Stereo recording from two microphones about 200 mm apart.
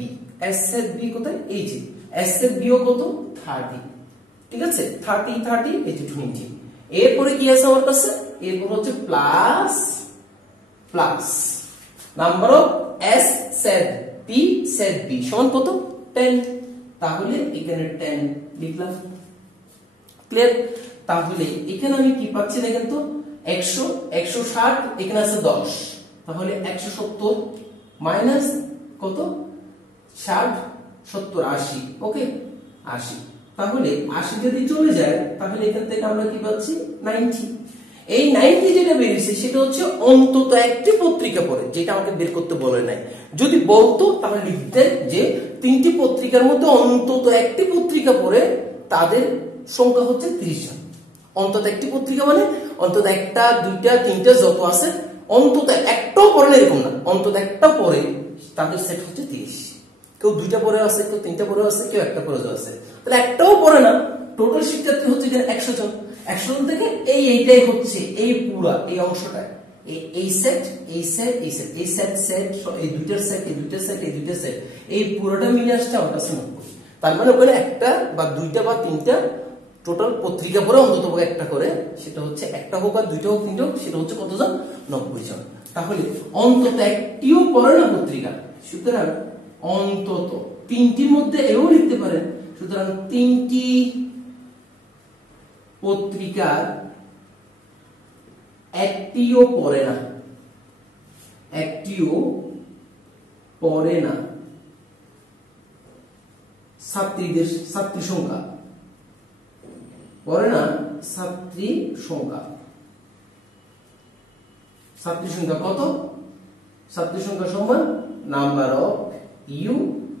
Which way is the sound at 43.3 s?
10° right (ahead or behind).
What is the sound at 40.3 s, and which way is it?
Speech, 10° right (ahead or behind).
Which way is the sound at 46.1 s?
15° right (ahead or behind).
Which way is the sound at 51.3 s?
20° right (ahead or behind).